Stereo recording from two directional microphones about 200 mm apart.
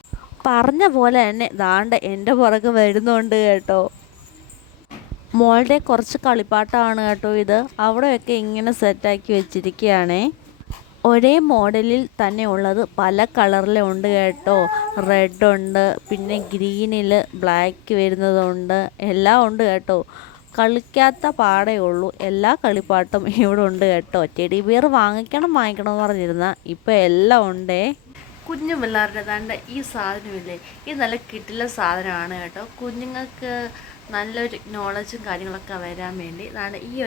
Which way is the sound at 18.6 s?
60° left (ahead or behind).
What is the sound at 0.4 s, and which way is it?
Speech, 55° left (ahead or behind).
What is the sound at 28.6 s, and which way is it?
A woman's voice, 5° right (ahead or behind).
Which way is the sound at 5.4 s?
55° left (ahead or behind).